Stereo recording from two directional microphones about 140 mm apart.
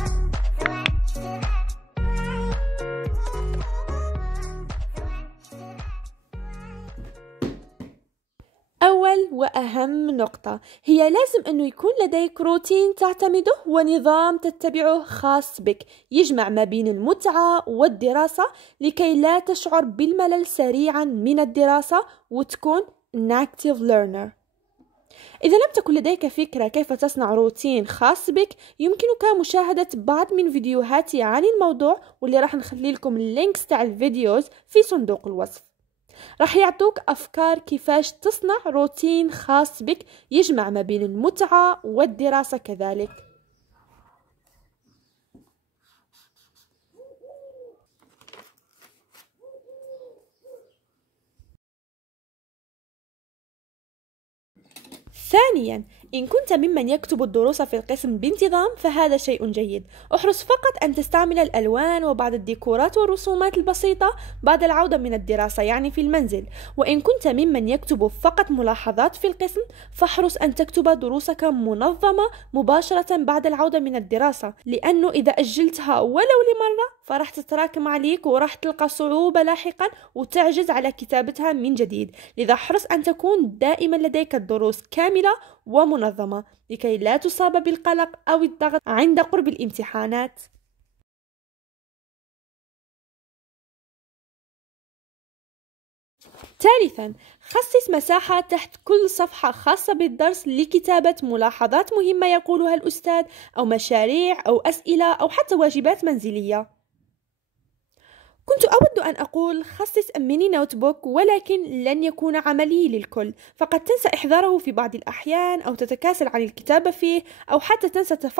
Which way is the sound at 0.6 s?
Centre (ahead or behind).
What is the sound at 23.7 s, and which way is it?
Speech, 40° right (ahead or behind).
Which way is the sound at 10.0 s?
45° right (ahead or behind).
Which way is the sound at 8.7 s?
40° right (ahead or behind).